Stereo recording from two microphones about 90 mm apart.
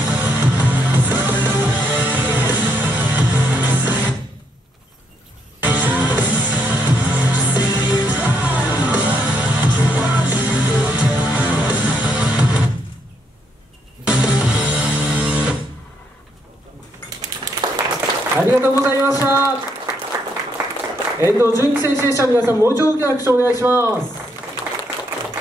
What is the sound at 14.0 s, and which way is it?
Music, 10° right (ahead or behind).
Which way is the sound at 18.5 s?
25° right (ahead or behind).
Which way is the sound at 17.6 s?
40° right (ahead or behind).